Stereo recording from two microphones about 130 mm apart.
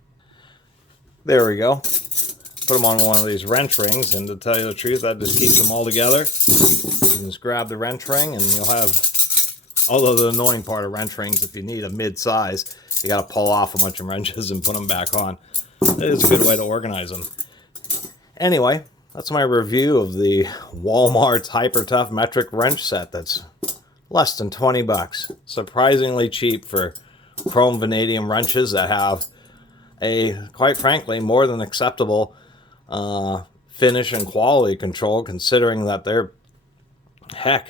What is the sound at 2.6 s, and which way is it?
Coin, 35° left (ahead or behind).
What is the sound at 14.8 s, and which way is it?
Coin, 50° left (ahead or behind).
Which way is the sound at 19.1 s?
30° left (ahead or behind).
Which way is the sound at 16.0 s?
80° left.